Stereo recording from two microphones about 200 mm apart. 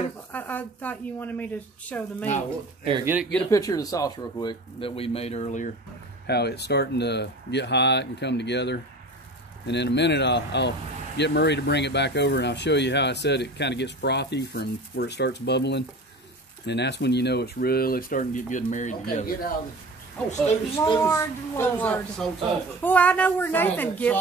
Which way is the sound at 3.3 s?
15° left (ahead or behind).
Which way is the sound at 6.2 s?
55° left (ahead or behind).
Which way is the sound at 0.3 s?
10° left (ahead or behind).